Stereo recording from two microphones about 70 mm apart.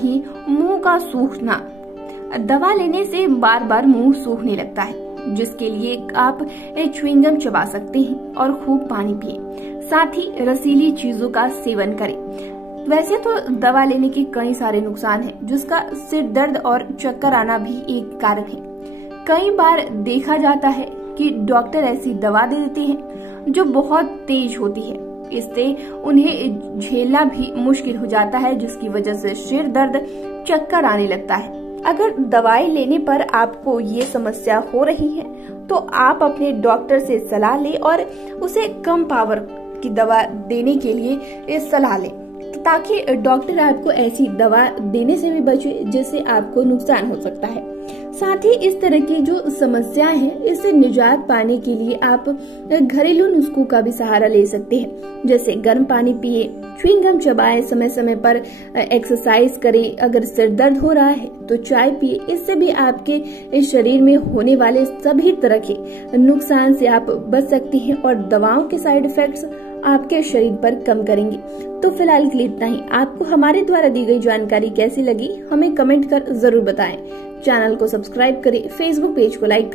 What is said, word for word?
मुंह का सूखना, दवा लेने से बार बार मुंह सूखने लगता है, जिसके लिए आप च्युइंगम चबा सकते हैं और खूब पानी पिए। साथ ही रसीली चीजों का सेवन करें। वैसे तो दवा लेने के कई सारे नुकसान हैं, जिसका सिर दर्द और चक्कर आना भी एक कारण है। कई बार देखा जाता है कि डॉक्टर ऐसी दवा दे देते हैं जो बहुत तेज होती है, इससे उन्हें झेलना भी मुश्किल हो जाता है, जिसकी वजह से सिर दर्द, चक्कर आने लगता है। अगर दवाई लेने पर आपको ये समस्या हो रही है तो आप अपने डॉक्टर से सलाह लें और उसे कम पावर की दवा देने के लिए सलाह लें, ताकि डॉक्टर आपको ऐसी दवा देने से भी बचे जिससे आपको नुकसान हो सकता है। साथ ही इस तरह की जो समस्याएं हैं, इससे निजात पाने के लिए आप घरेलू नुस्खों का भी सहारा ले सकते हैं, जैसे गर्म पानी पिए, च्युइंगम चबाएं, समय समय पर एक्सरसाइज करें। अगर सिर दर्द हो रहा है तो चाय पिए, इससे भी आपके शरीर में होने वाले सभी तरह के नुकसान से आप बच सकते हैं और दवाओं के साइड इफेक्ट्स आपके शरीर पर कम करेंगे। तो फिलहाल के लिए इतना ही। आपको हमारे द्वारा दी गई जानकारी कैसी लगी हमें कमेंट कर जरूर बताएं। चैनल को सब्सक्राइब करें, फेसबुक पेज को लाइक करें।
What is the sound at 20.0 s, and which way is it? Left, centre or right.
A woman's voice, right.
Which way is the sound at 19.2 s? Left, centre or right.
Right.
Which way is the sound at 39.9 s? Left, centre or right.
Centre.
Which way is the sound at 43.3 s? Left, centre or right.
Left.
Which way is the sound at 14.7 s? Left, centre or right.
Right.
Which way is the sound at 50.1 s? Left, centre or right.
Left.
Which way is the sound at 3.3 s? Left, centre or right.
Right.